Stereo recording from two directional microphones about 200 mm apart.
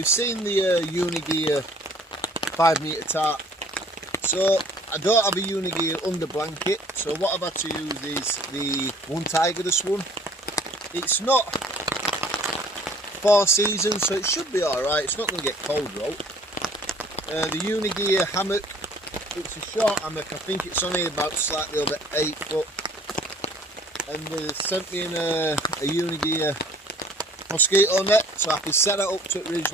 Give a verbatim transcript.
We've seen the uh, Unigear five metre tarp, so I don't have a Unigear under blanket, so what I've had to use is the One Tigers one. It's not four seasons, so it should be alright, it's not going to get cold out. Uh, the Unigear hammock, it's a short hammock, I think it's only about slightly over eight foot. And they sent me in a, a Unigear mosquito net, so I can set it up to it reasonably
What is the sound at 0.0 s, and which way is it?
Speech, 15° left (ahead or behind).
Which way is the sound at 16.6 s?
40° left (ahead or behind).